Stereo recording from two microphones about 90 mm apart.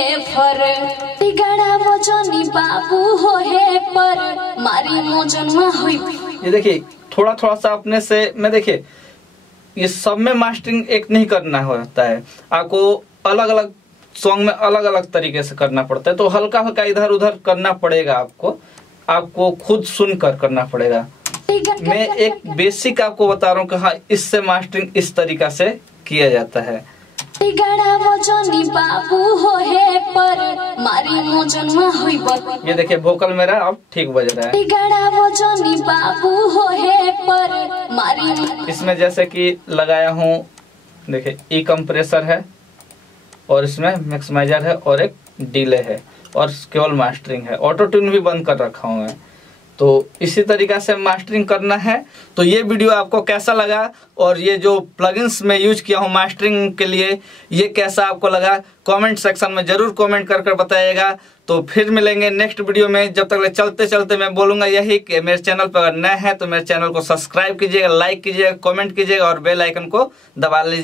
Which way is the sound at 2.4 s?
65° left (ahead or behind).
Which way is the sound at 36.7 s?
50° left (ahead or behind).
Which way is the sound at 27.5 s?
60° left (ahead or behind).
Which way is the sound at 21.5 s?
25° left (ahead or behind).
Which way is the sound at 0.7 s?
30° left (ahead or behind).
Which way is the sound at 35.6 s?
40° left (ahead or behind).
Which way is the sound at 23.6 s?
5° left (ahead or behind).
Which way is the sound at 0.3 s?
45° left (ahead or behind).